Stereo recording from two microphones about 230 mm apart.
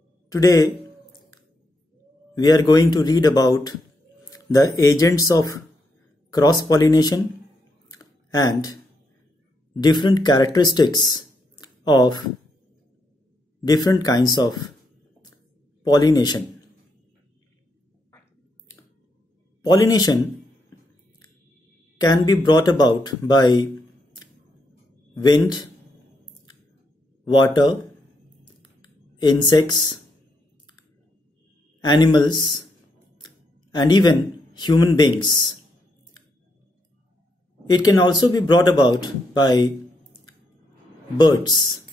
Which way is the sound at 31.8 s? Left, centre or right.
Centre.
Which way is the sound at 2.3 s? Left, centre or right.
Centre.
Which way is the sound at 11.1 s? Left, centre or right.
Centre.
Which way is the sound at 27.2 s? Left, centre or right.
Centre.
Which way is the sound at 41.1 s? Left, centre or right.
Centre.